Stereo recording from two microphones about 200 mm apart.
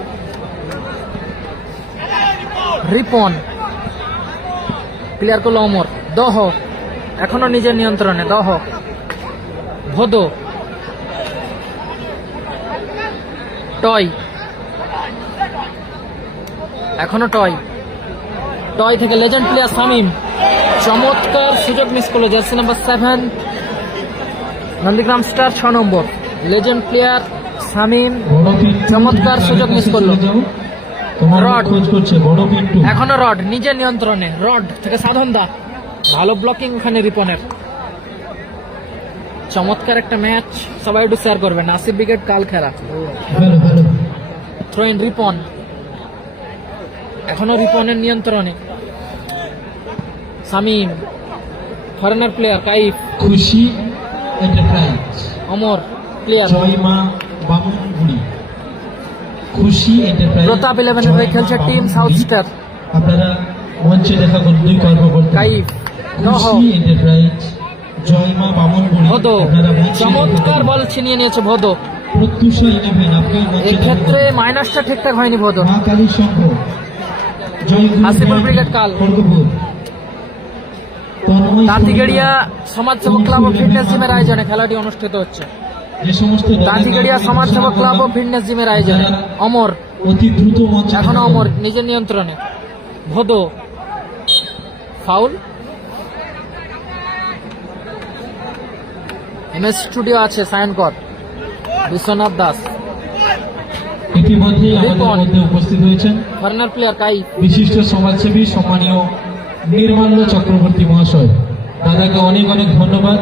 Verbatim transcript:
Ripon, clear করলো অমর। দহ এখনো নিজের নিয়ন্ত্রণে, দহ ভোদো, টয় এখনো টয়, টয় থেকে লেজেন্ড প্লেয়ার শামীম, চমৎকার সুযোগ মিস করলো jersey number seven Nandigram star, ছ নম্বর লেজেন্ড প্লেয়ার শামীম, চমৎকার সুযোগ মিস করলো। রড এখনো রড নিজের নিয়ন্ত্রণে, রড থেকে সাধন দা, ভালো ব্লকিং ওখানে রিপনের। চমৎকার একটা ম্যাচ, সবাই একটু শেয়ার করবেন। নাসিব উইকেট, কাল খেলা। থ্রো ইন রিপন, এখনো রিপনের নিয়ন্ত্রণে শামীম, ফরেনার প্লেয়ার কাইফ, খুশি এন্টারপ্রাইজ, অমর প্লেয়ার, জয়মা বামুনগুড়ি, খুশি এন্টারপ্রাইজ, প্রতাপ ইলেভেনের হয়ে খেলছে টিম সাউথ স্টার। আপনারা মঞ্চে দেখা করুন দুই কর্মকর্তা, কাইফ, খুশি এন্টারপ্রাইজ, জয়মা বামুনগুড়ি, ভোদো, চমৎকার বল ছিনিয়ে নিয়েছে ভোদো। প্রত্যুষা ইলেভেন, আপনার এই ক্ষেত্রে মাইনাসটা ঠিকঠাক হয়নি ভোদো। মা কালী সংঘ, হাসিপুর ব্রিগেড কাল, দাঁতিগেড়িয়া সমাজসেবক ক্লাব ও ফিটনেস জিমের আয়োজনে খেলাটি অনুষ্ঠিত হচ্ছে। দাঁতিগেড়িয়া সমাজসেবক ক্লাব ও ফিটনেস জিমের আয়োজনে অমর, অতি দ্রুত এখনো অমর নিজের নিয়ন্ত্রণে, ভোদো ফাউল। এম এস স্টুডিও আছে সায়নকর, বিশ্বনাথ দাস, ইতিমধ্যে আমাদের মধ্যে উপস্থিত হয়েছেন ফরেনার প্লেয়ার কাইফ, বিশিষ্ট সমাজসেবী সম্মানীয় নির্মাল্য চক্রবর্তী মহাশয়। দাদাকে অনেক অনেক ধন্যবাদ।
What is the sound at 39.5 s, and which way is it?
Speech, 30° right (ahead or behind).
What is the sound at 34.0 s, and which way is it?
Speech, 40° right (ahead or behind).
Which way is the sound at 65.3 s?
15° left (ahead or behind).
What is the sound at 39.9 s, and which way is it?
Speech, 45° right (ahead or behind).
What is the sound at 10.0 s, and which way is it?
Speech, 30° right (ahead or behind).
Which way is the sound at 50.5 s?
25° left (ahead or behind).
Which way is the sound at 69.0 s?
35° right (ahead or behind).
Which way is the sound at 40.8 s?
35° right (ahead or behind).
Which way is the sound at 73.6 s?
25° right (ahead or behind).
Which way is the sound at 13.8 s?
Centre (ahead or behind).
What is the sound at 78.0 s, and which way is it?
Speech, 10° right (ahead or behind).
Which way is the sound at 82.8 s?
25° right (ahead or behind).